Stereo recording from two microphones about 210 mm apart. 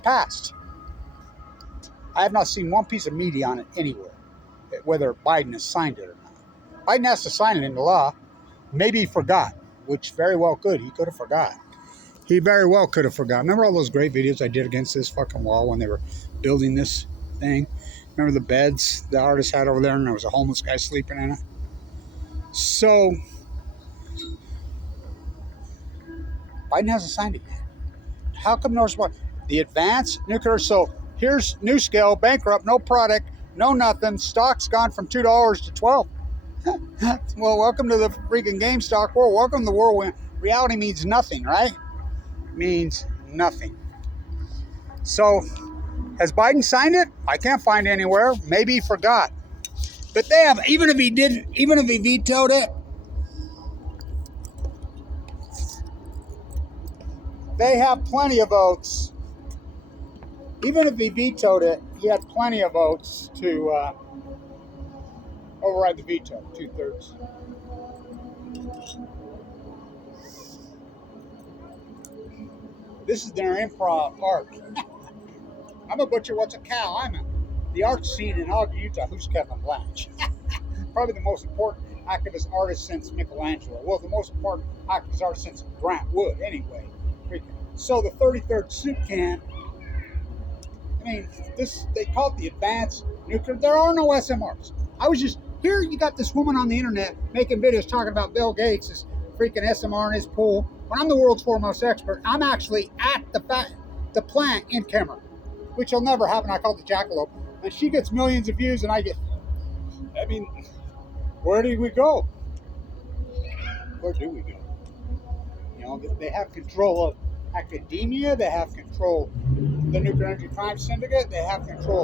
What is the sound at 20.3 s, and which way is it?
Speech, 55° right (ahead or behind).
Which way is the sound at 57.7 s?
35° right (ahead or behind).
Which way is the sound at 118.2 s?
5° right (ahead or behind).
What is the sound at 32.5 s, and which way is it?
Speech, 25° right (ahead or behind).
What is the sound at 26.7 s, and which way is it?
Speech, 25° right (ahead or behind).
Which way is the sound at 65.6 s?
15° left (ahead or behind).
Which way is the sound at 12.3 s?
60° right (ahead or behind).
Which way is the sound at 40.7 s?
20° right (ahead or behind).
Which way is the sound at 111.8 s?
5° right (ahead or behind).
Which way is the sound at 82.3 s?
5° right (ahead or behind).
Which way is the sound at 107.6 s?
5° right (ahead or behind).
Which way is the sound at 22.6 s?
55° right (ahead or behind).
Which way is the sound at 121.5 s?
15° left (ahead or behind).